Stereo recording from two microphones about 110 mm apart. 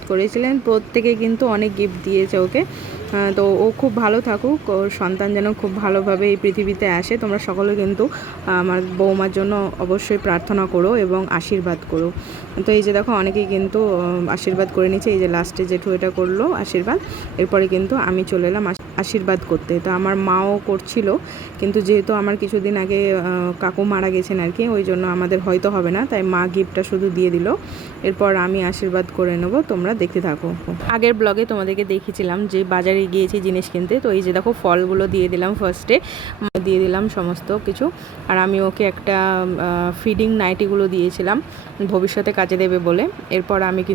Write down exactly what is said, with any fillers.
করেছিলেন, প্রত্যেকে কিন্তু অনেক গিফট দিয়েছে ওকে। তো ও খুব ভালো থাকুক, ওর সন্তান যেন খুব ভালোভাবে এই পৃথিবীতে আসে। তোমরা সকলে কিন্তু আমার বৌমার জন্য অবশ্যই প্রার্থনা করো এবং আশীর্বাদ করো। তো এই যে দেখো অনেকেই কিন্তু আশীর্বাদ করে নিচ্ছে। এই যে লাস্টে জেঠু এটা করলো আশীর্বাদ, এরপরে কিন্তু আমি চলে এলাম আশীর্বাদ করতে। তো আমার মাও করছিল, কিন্তু যেহেতু আমার কিছুদিন আগে কাকু মারা গেছেন আর কি, ওই জন্য আমাদের হয়তো হবে না, তাই মা গিফটটা শুধু দিয়ে দিল। এরপর আমি আশীর্বাদ করে নেব, তোমরা দেখতে থাকো। আগের ব্লগে তোমাদেরকে দেখিয়েছিলাম যে বাজারে গিয়েছি জিনিস কিনতে। তো এই যে দেখো ফলগুলো দিয়ে দিলাম, ফার্স্টে দিয়ে দিলাম সমস্ত কিছু। আর আমি ওকে একটা ফিডিং নাইটিগুলো দিয়েছিলাম ভবিষ্যতে কাজে দেবে বলে। এরপর আমি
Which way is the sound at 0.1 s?
30° right (ahead or behind).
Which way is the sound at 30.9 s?
50° right (ahead or behind).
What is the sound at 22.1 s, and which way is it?
Speech, 30° right (ahead or behind).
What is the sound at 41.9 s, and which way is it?
Speech, 40° right (ahead or behind).